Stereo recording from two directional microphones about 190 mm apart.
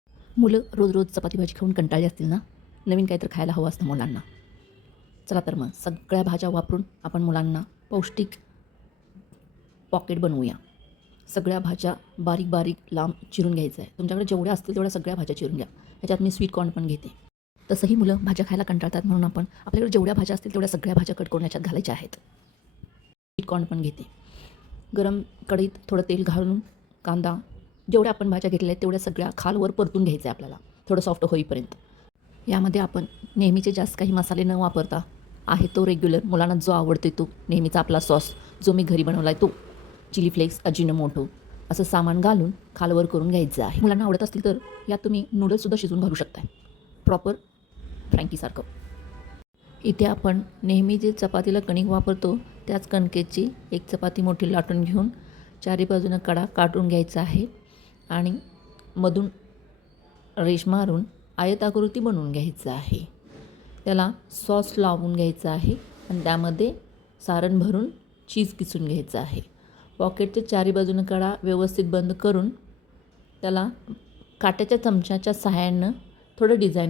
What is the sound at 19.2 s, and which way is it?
Speech, 45° left (ahead or behind).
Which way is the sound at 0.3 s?
40° left (ahead or behind).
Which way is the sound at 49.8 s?
45° left (ahead or behind).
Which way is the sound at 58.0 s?
40° left (ahead or behind).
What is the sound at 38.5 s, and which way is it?
A woman's voice, 35° left (ahead or behind).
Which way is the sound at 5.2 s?
40° left (ahead or behind).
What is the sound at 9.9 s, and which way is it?
A woman's voice, 40° left (ahead or behind).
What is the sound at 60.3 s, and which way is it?
A woman's voice, 35° left (ahead or behind).